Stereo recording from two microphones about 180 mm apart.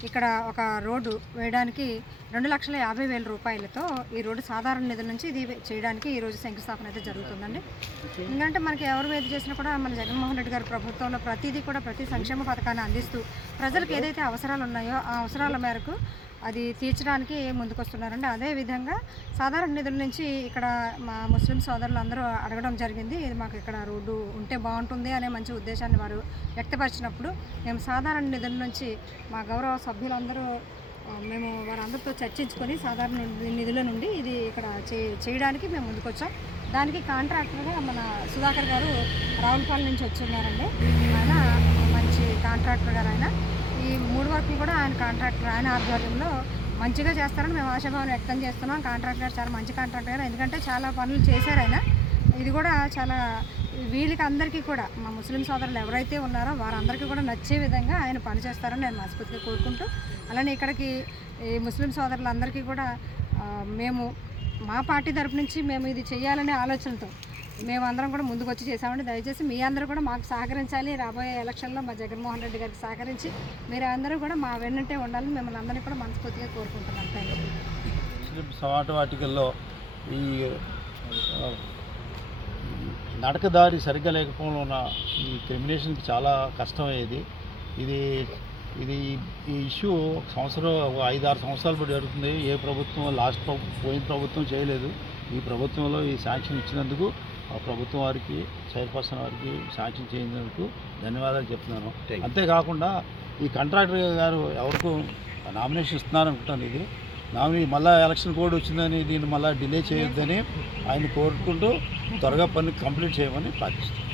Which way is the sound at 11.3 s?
Centre (ahead or behind).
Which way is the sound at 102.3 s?
30° right (ahead or behind).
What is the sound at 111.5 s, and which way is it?
Speech, 30° right (ahead or behind).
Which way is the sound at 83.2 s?
30° right (ahead or behind).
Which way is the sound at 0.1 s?
Centre (ahead or behind).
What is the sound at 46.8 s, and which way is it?
Speech, 5° right (ahead or behind).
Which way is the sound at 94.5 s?
25° right (ahead or behind).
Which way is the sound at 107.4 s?
30° right (ahead or behind).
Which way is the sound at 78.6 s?
30° right (ahead or behind).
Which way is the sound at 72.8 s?
5° right (ahead or behind).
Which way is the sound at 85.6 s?
35° right (ahead or behind).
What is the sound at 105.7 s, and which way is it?
Speech, 30° right (ahead or behind).